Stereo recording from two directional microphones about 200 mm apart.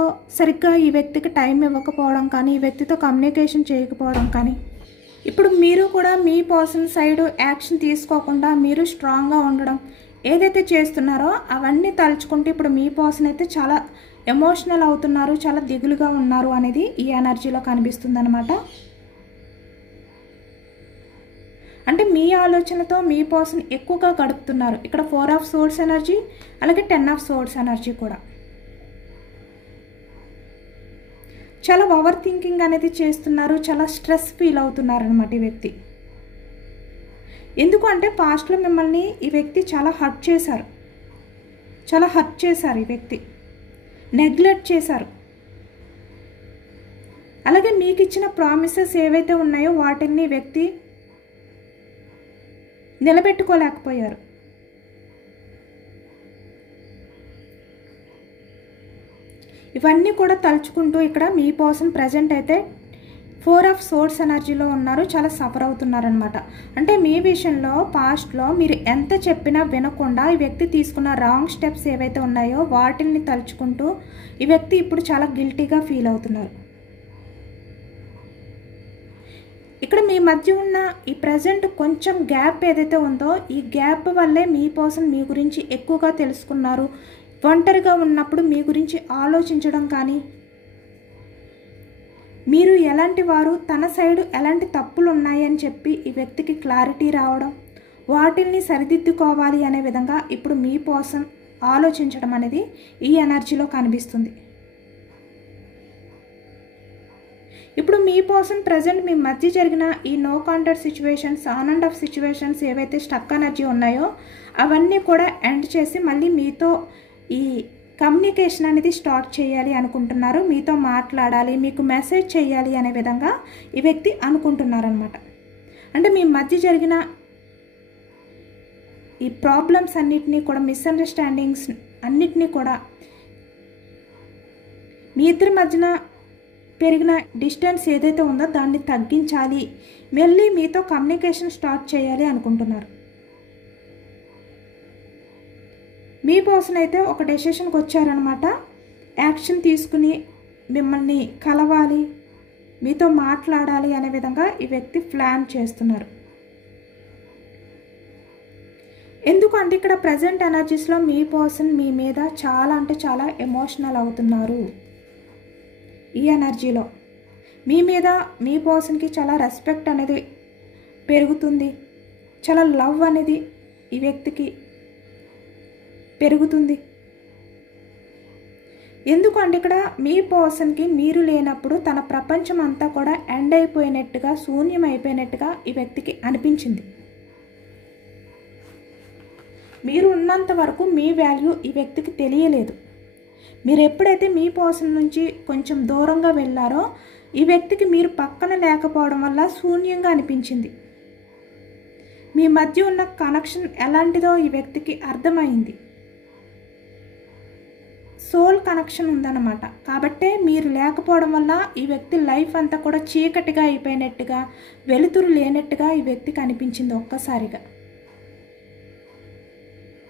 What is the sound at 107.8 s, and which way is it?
A woman's voice, 60° left (ahead or behind).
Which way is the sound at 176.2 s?
65° left (ahead or behind).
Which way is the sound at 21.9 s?
60° left (ahead or behind).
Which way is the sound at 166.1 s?
60° left (ahead or behind).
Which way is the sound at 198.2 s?
60° left (ahead or behind).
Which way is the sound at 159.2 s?
60° left (ahead or behind).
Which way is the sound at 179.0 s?
65° left (ahead or behind).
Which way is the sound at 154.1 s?
60° left (ahead or behind).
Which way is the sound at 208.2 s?
60° left (ahead or behind).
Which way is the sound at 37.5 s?
60° left (ahead or behind).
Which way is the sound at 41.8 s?
60° left (ahead or behind).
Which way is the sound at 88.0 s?
55° left (ahead or behind).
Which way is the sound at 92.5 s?
60° left (ahead or behind).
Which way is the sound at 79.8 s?
60° left (ahead or behind).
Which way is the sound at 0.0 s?
60° left (ahead or behind).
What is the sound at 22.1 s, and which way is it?
A woman's voice, 60° left (ahead or behind).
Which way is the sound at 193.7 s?
60° left (ahead or behind).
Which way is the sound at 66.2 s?
60° left (ahead or behind).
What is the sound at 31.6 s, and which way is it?
A woman's voice, 60° left (ahead or behind).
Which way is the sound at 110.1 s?
60° left (ahead or behind).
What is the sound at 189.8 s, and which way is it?
A woman's voice, 55° left (ahead or behind).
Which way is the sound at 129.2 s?
60° left (ahead or behind).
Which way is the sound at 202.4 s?
60° left (ahead or behind).